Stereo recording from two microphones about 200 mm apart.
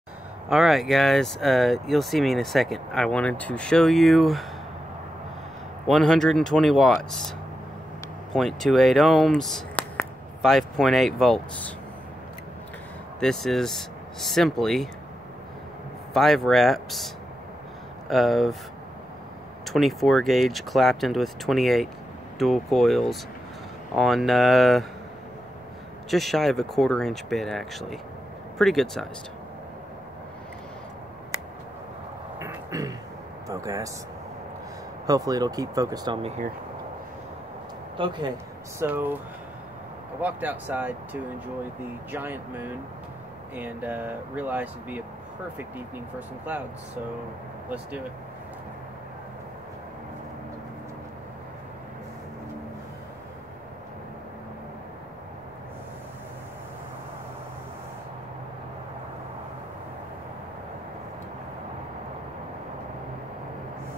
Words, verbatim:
Alright guys, uh, you'll see me in a second. I wanted to show you one hundred twenty watts, zero point two eight ohms, five point eight volts. This is simply five wraps of twenty-four gauge Clapton with twenty-eight dual coils on uh, just shy of a quarter inch bit, actually. Pretty good sized. Focus. Hopefully it'll keep focused on me here. Okay, so I walked outside to enjoy the giant moon and uh, realized it'd be a perfect evening for some clouds, so let's do it.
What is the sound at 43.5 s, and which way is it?
Speech, 10° right (ahead or behind).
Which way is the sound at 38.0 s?
25° right (ahead or behind).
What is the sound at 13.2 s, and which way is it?
Speech, centre (ahead or behind).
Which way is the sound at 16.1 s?
Centre (ahead or behind).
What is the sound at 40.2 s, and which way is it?
Speech, 10° right (ahead or behind).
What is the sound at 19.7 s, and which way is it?
Speech, centre (ahead or behind).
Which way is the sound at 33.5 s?
15° right (ahead or behind).